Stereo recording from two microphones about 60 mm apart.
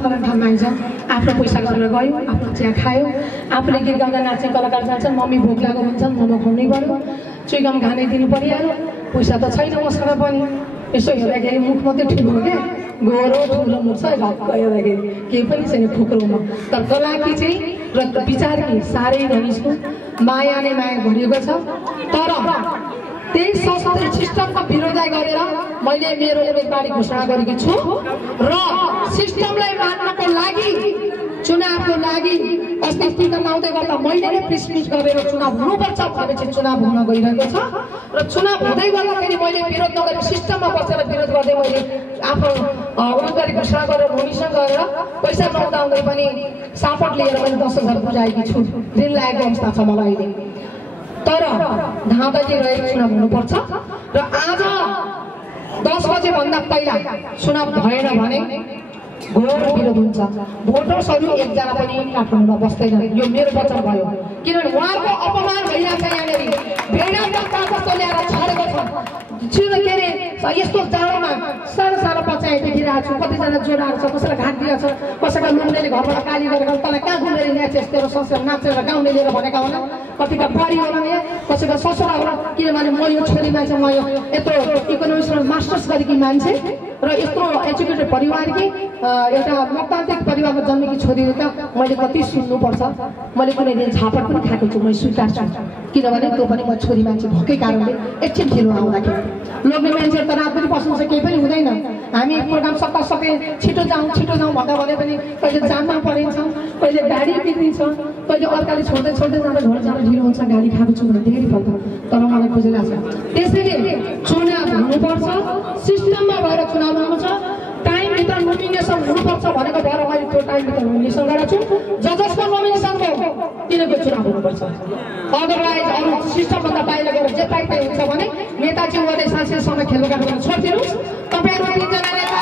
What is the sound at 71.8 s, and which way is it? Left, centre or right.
Speech, left.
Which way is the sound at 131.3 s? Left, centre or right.
Left.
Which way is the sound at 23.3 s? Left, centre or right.
Left.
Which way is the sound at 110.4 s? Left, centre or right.
Left.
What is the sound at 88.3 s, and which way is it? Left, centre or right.
A woman's voice, left.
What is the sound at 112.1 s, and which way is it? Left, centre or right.
A woman's voice, left.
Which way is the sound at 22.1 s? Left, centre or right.
Left.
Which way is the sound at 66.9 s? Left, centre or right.
Left.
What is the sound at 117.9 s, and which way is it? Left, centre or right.
A woman's voice, left.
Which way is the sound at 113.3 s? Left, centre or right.
Left.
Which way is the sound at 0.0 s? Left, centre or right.
Left.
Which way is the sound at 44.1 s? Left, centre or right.
Left.